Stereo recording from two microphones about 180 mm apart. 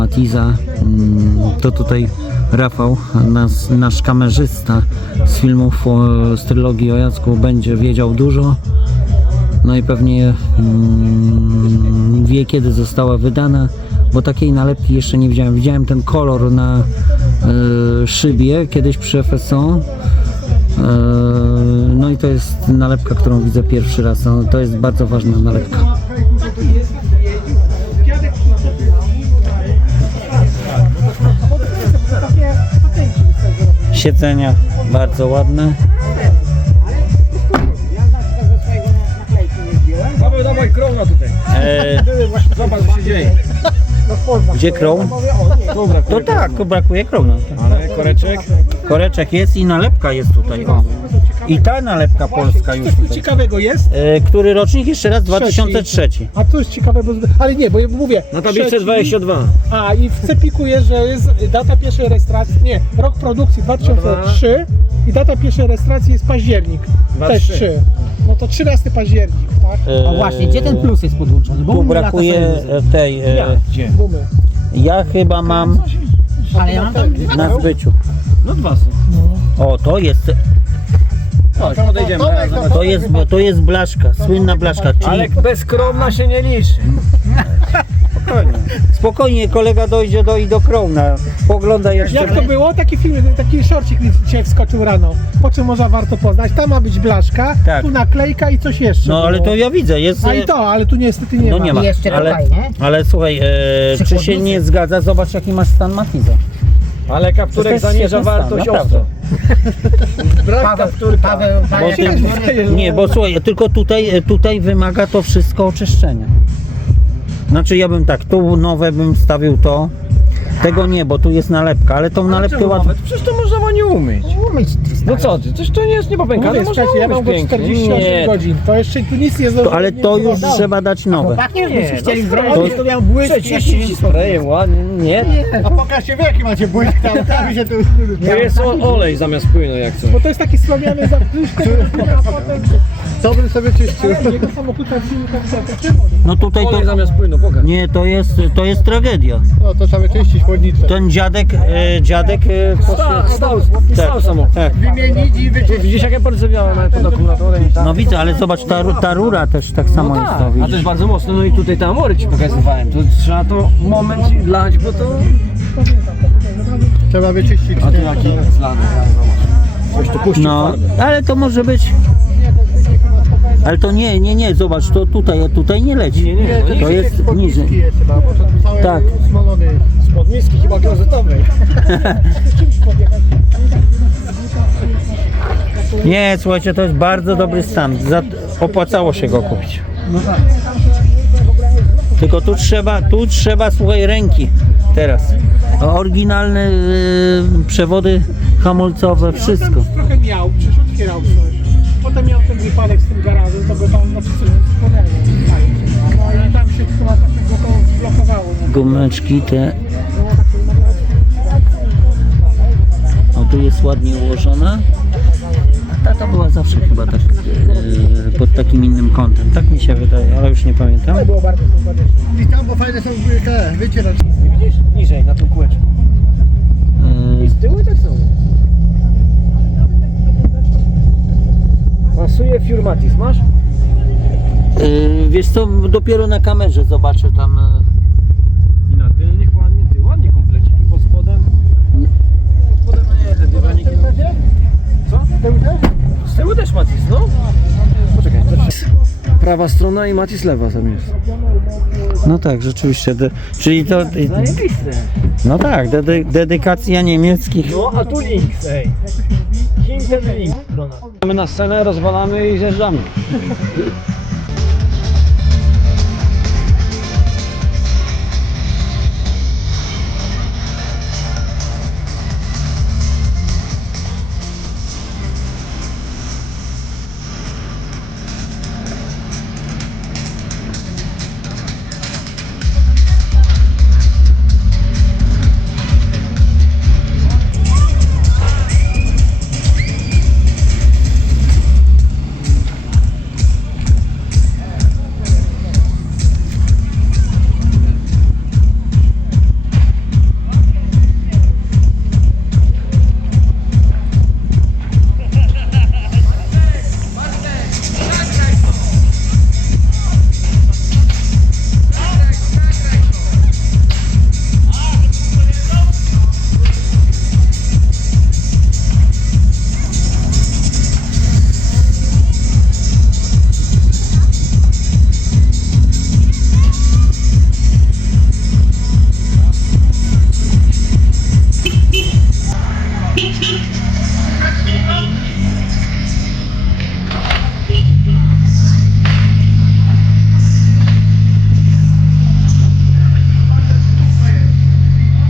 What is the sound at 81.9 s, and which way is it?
Speech, 20° left (ahead or behind).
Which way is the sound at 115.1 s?
5° left (ahead or behind).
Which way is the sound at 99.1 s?
5° left (ahead or behind).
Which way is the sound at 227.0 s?
15° left (ahead or behind).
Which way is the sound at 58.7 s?
45° left (ahead or behind).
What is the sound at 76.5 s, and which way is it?
Speech, 50° left (ahead or behind).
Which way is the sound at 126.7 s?
30° right (ahead or behind).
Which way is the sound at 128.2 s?
35° right (ahead or behind).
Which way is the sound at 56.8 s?
25° right (ahead or behind).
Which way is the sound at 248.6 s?
50° left (ahead or behind).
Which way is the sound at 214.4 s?
Centre (ahead or behind).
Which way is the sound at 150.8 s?
5° left (ahead or behind).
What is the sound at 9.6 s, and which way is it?
Speech, 30° left (ahead or behind).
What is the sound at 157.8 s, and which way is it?
A man's voice, centre (ahead or behind).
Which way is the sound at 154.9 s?
55° left (ahead or behind).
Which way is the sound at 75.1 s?
35° right (ahead or behind).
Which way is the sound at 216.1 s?
15° left (ahead or behind).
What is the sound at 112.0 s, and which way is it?
Speech, 35° right (ahead or behind).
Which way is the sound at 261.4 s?
35° left (ahead or behind).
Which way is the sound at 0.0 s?
30° left (ahead or behind).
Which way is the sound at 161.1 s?
45° left (ahead or behind).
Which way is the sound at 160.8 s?
40° left (ahead or behind).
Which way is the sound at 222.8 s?
60° left (ahead or behind).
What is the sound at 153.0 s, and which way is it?
Speech, 35° left (ahead or behind).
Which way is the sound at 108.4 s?
15° right (ahead or behind).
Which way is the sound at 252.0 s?
25° right (ahead or behind).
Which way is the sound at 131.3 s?
45° left (ahead or behind).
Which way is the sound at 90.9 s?
5° right (ahead or behind).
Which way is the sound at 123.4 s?
30° left (ahead or behind).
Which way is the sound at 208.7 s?
5° left (ahead or behind).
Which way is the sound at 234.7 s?
Centre (ahead or behind).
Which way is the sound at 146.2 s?
15° left (ahead or behind).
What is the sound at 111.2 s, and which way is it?
Speech, 60° left (ahead or behind).